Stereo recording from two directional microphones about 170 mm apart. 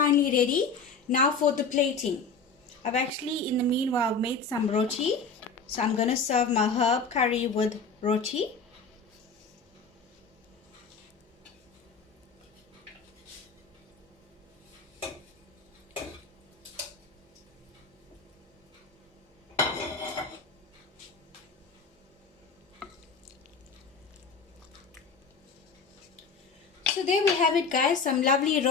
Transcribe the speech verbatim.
Finally ready. Now for the plating. I've actually in the meanwhile made some roti. So I'm going to serve my herb curry with roti. So there we have it, guys, some lovely roti.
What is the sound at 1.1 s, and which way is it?
Speech, 55° left (ahead or behind).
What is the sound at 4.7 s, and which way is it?
A woman's voice, 40° left (ahead or behind).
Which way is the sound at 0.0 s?
55° left (ahead or behind).